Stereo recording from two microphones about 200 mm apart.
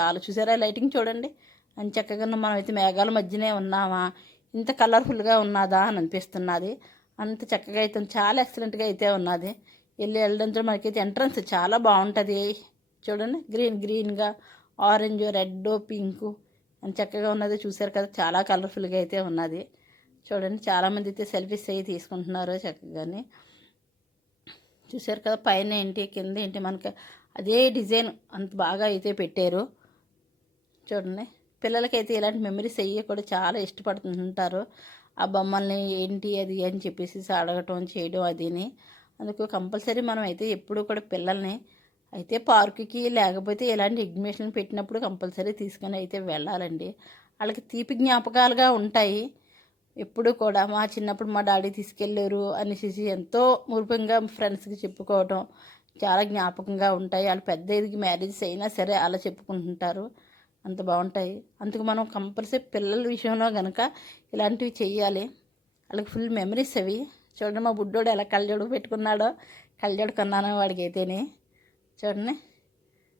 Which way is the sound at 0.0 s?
15° left (ahead or behind).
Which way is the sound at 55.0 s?
20° left (ahead or behind).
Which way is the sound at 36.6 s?
15° left (ahead or behind).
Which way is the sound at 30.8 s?
15° left (ahead or behind).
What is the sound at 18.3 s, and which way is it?
A woman's voice, 15° left (ahead or behind).